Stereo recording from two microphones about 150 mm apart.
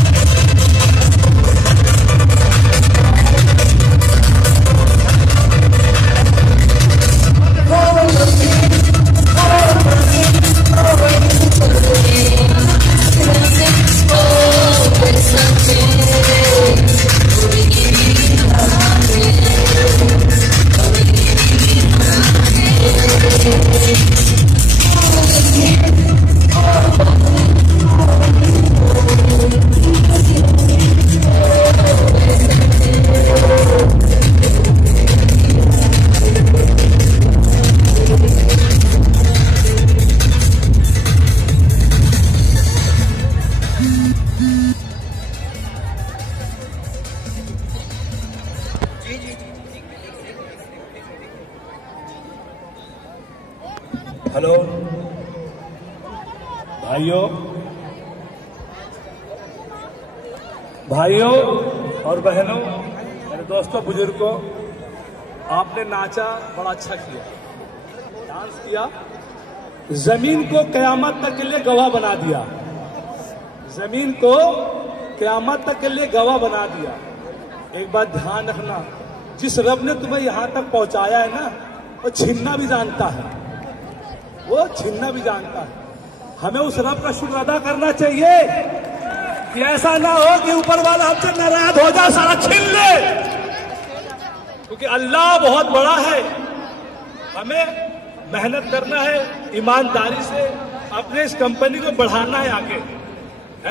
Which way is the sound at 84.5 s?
25° left (ahead or behind).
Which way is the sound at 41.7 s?
90° left.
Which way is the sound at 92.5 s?
10° right (ahead or behind).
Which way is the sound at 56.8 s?
55° left (ahead or behind).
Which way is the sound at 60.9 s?
15° left (ahead or behind).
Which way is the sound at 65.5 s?
20° left (ahead or behind).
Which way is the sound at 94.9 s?
Centre (ahead or behind).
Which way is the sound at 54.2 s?
90° left.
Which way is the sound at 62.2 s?
15° left (ahead or behind).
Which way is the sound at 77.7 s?
30° left (ahead or behind).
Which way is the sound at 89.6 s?
10° left (ahead or behind).